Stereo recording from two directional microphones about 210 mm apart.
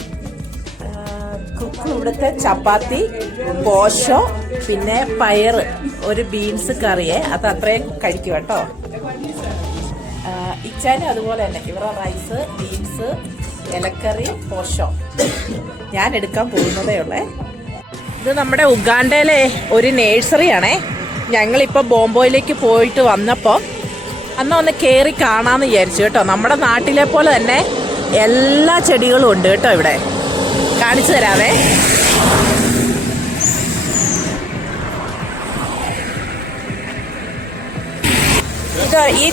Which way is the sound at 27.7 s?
25° right (ahead or behind).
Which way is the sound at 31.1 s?
5° right (ahead or behind).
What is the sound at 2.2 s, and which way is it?
Speech, 15° right (ahead or behind).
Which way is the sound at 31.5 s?
45° right (ahead or behind).